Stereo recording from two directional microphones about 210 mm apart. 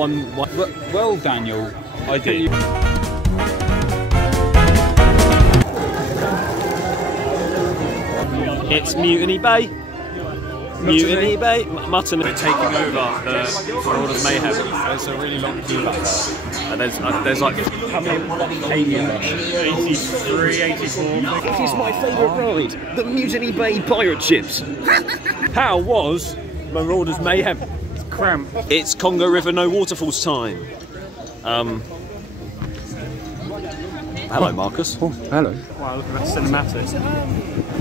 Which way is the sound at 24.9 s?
50° right (ahead or behind).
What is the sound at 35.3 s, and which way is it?
Speech, 5° right (ahead or behind).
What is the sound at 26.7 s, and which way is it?
Speech, 10° left (ahead or behind).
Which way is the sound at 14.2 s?
5° right (ahead or behind).